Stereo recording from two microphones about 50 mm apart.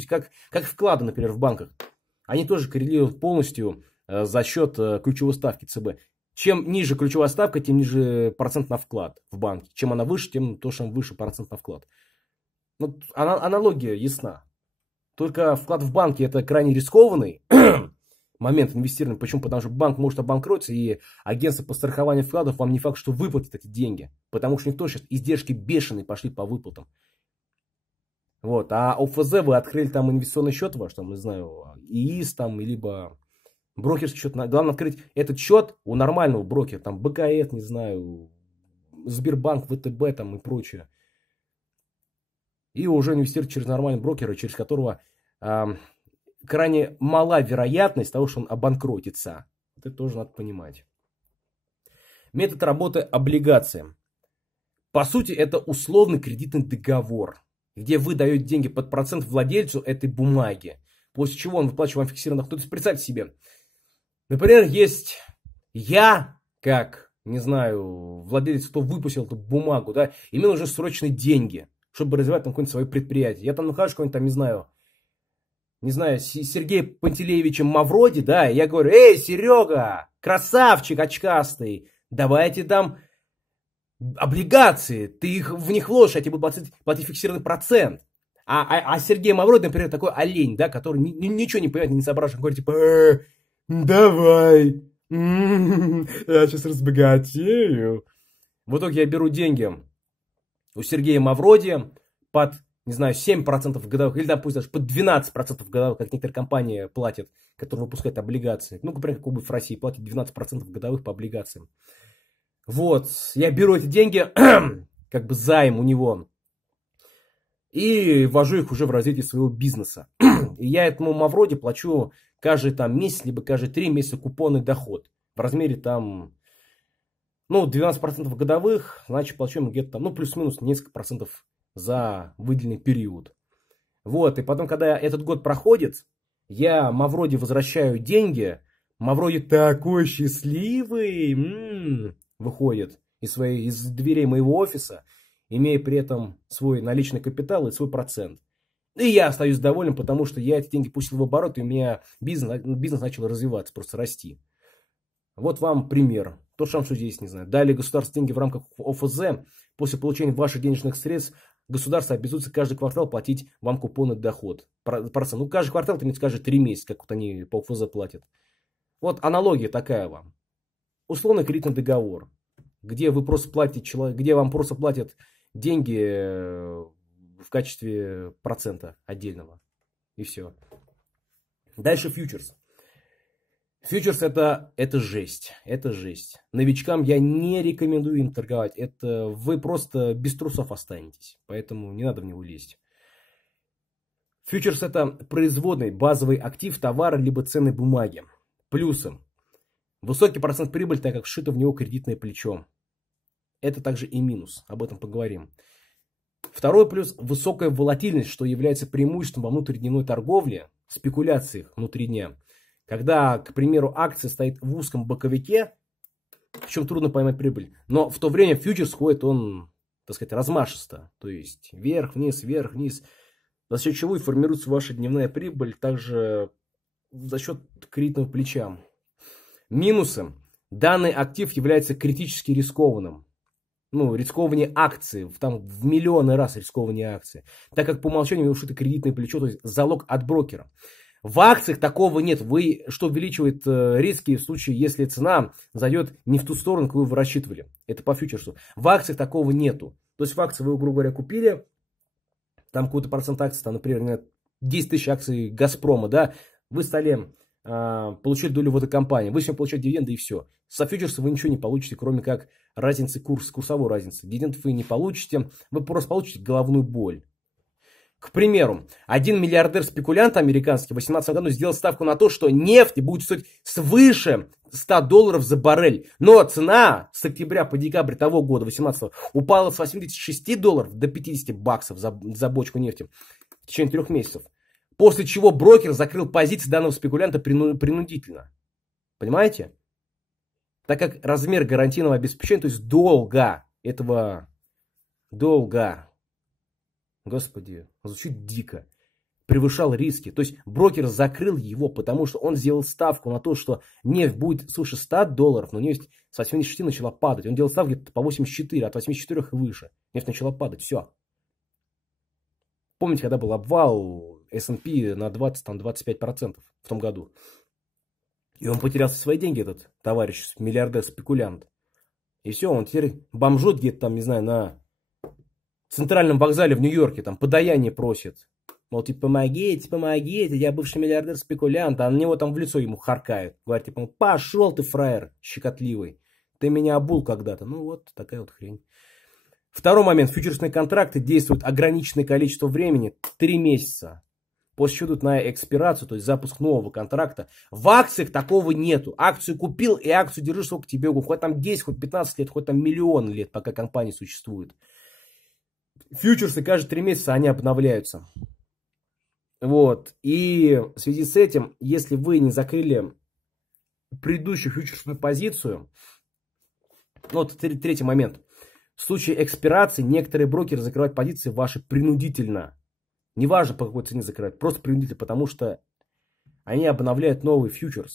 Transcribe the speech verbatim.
как, как вклады, например, в банках. Они тоже коррелируют полностью э, за счет э, ключевой ставки ЦБ. Чем ниже ключевая ставка, тем ниже процент на вклад в банке. Чем она выше, тем тоже выше процент на вклад. Ну, аналогия ясна. Только вклад в банке это крайне рискованный момент инвестирования. Почему? Потому что банк может обанкротиться, и агентство по страхованию вкладов вам не факт, что выплатит эти деньги. Потому что у них тоже сейчас издержки бешеные пошли по выплатам. Вот. А ОФЗ вы открыли там инвестиционный счет ваш, там, не знаю, ИИС там, либо брокерский счет. Главное открыть этот счет у нормального брокера. Там БКС, не знаю, Сбербанк, ВТБ там и прочее. И уже инвестировать через нормального брокера, через которого э, крайне мала вероятность того, что он обанкротится. Это тоже надо понимать. Метод работы облигации. По сути, это условный кредитный договор, где вы даете деньги под процент владельцу этой бумаги, после чего он выплачивает вам фиксированный доход. То есть представьте себе, например, есть я, как, не знаю, владелец, кто выпустил эту бумагу, да, и мне нужны срочные деньги, чтобы развивать там какое-нибудь свое предприятие. Я там нахожусь какой-нибудь там, не знаю, не знаю, Сергея Пантелеевича Мавроди, да, и я говорю: эй, Серега, красавчик очкастый, давайте там облигации, ты их в них вложишь, я тебе буду платить, платить фиксированный процент. А, а, а Сергей Мавроди, например, такой олень, да, который ни, ни, ничего не понимает, не соображает, говорит, типа, э, давай, я сейчас разбогатею. В итоге я беру деньги у Сергея Мавроди под, не знаю, семь процентов годовых, или, допустим, даже под двенадцать процентов годовых, как некоторые компании платят, которые выпускают облигации. Ну, например, как Кубов в России платит двенадцать процентов годовых по облигациям. Вот, я беру эти деньги, как бы займ у него, и ввожу их уже в развитие своего бизнеса. И я этому Мавроди плачу каждый там месяц, либо каждые три месяца купонный доход. В размере там, ну, двенадцать процентов годовых, значит, плачу ему где-то там, ну, плюс-минус несколько процентов за выделенный период. Вот, и потом, когда этот год проходит, я Мавроди возвращаю деньги, Мавроди такой счастливый, м-м, выходит из, своей, из дверей моего офиса, имея при этом свой наличный капитал и свой процент. И я остаюсь доволен, потому что я эти деньги пустил в оборот, и у меня бизнес, бизнес начал развиваться, просто расти. Вот вам пример. То же самое, что здесь, не знаю. Дали государство деньги в рамках ОФЗ. После получения ваших денежных средств государство обязуется каждый квартал платить вам купонный доход. Процент. Ну, каждый квартал, это не скажет три месяца, как вот они по ОФЗ платят. Вот аналогия такая вам. Условный кредитный договор, где вы просто платите человек, где вам просто платят деньги в качестве процента отдельного. И все. Дальше фьючерс. Фьючерс это, это жесть. Это жесть. Новичкам я не рекомендую им торговать. Это вы просто без трусов останетесь. Поэтому не надо в него лезть. Фьючерс – это производный, базовый актив товара либо ценной бумаги. Плюсы. Высокий процент прибыли, так как вшито в него кредитное плечо. Это также и минус, об этом поговорим. Второй плюс – высокая волатильность, что является преимуществом во внутридневной торговле, спекуляциях внутри дня. Когда, к примеру, акция стоит в узком боковике, в чем трудно поймать прибыль, но в то время фьючерс ходит он, так сказать, размашисто. То есть вверх-вниз, вверх-вниз. За счет чего и формируется ваша дневная прибыль, также за счет кредитного плеча. Минусы. Данный актив является критически рискованным. Ну, рискованнее акции, там в миллионы раз рискованнее акции. Так как по умолчанию ушито кредитное плечо, то есть залог от брокера. В акциях такого нет, вы, что увеличивает э, риски в случае, если цена зайдет не в ту сторону, как вы рассчитывали. Это по фьючерсу. В акциях такого нету. То есть в акции вы, грубо говоря, купили, там какой-то процент акций, там, например, десять тысяч акций Газпрома, да, вы стали э, получить долю в этой компании, вы сейчас получаете дивиденды и все. Со фьючерса вы ничего не получите, кроме как разницы курса, курсовой разницы. Дивидендов вы не получите, вы просто получите головную боль. К примеру, один миллиардер-спекулянт американский в две тысячи восемнадцатом году сделал ставку на то, что нефть будет стоить свыше ста долларов за баррель. Но цена с октября по декабрь того года, две тысячи восемнадцатого, упала с восьмидесяти шести долларов до пятидесяти баксов за, за бочку нефти в течение трех месяцев. После чего брокер закрыл позиции данного спекулянта прину, принудительно. Понимаете? Так как размер гарантийного обеспечения, то есть долга этого долга, господи, звучит дико, превышал риски. То есть брокер закрыл его, потому что он сделал ставку на то, что нефть будет свыше ста долларов, но нефть с восьмидесяти шести начала падать. Он делал ставку по восемьдесят четыре, от восьмидесяти четырёх и выше. Нефть начала падать, все. Помните, когда был обвал эс энд пи на двадцать-двадцать пять процентов в том году? И он потерял свои деньги, этот товарищ, миллиардер-спекулянт. И все, он теперь бомжует где-то там, не знаю, на центральном вокзале в Нью-Йорке, там подаяние просит. Мол, типа, помогите, помогите, я бывший миллиардер-спекулянт, а на него там в лицо ему харкают. Говорит, типа, пошел ты, фраер щекотливый, ты меня обул когда-то. Ну вот, такая вот хрень. Второй момент. Фьючерсные контракты действуют ограниченное количество времени, три месяца. После чего идут на экспирацию, то есть запуск нового контракта. В акциях такого нету. Акцию купил и акцию держишь, сколько тебе угодно. Хоть там десять, хоть пятнадцать лет, хоть там миллион лет, пока компания существует. Фьючерсы каждые три месяца они обновляются. Вот. И в связи с этим, если вы не закрыли предыдущую фьючерсную позицию, вот третий момент. В случае экспирации некоторые брокеры закрывают позиции ваши принудительно. Неважно, по какой цене закрывать, просто принудительно, потому что они обновляют новый фьючерс.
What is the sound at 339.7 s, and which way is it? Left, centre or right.
Speech, left.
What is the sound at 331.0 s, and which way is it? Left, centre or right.
Speech, left.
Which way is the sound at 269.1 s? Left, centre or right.
Centre.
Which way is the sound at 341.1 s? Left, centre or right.
Left.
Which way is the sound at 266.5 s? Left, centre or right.
Left.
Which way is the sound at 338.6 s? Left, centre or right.
Left.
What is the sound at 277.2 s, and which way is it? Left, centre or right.
Speech, right.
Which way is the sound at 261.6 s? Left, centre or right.
Left.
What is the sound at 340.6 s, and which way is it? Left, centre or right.
Speech, left.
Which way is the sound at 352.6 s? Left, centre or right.
Left.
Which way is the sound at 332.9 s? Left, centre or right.
Left.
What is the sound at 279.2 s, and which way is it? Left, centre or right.
Speech, centre.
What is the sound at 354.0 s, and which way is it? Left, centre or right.
Speech, centre.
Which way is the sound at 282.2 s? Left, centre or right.
Centre.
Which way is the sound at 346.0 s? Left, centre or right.
Centre.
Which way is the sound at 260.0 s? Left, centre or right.
Centre.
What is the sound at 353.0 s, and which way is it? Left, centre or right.
Speech, centre.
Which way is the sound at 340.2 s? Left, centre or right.
Left.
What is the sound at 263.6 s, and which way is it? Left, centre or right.
Speech, left.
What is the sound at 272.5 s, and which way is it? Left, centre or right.
Speech, centre.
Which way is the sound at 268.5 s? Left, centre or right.
Centre.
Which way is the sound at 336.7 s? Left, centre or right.
Left.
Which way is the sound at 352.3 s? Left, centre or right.
Centre.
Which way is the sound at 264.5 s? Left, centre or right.
Centre.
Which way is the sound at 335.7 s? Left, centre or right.
Left.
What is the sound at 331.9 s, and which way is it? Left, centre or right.
Speech, centre.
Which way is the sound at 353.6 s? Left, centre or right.
Centre.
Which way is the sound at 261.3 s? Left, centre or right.
Left.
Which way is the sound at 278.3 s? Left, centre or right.
Left.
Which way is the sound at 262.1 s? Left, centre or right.
Centre.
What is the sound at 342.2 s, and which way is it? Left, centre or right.
Speech, left.